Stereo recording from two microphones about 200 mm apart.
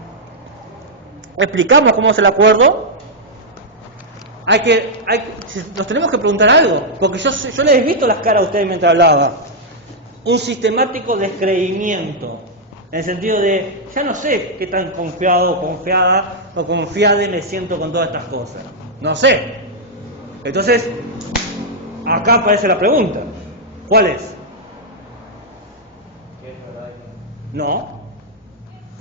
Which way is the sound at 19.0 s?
65° right (ahead or behind).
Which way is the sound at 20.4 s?
55° right (ahead or behind).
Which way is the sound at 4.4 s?
60° right (ahead or behind).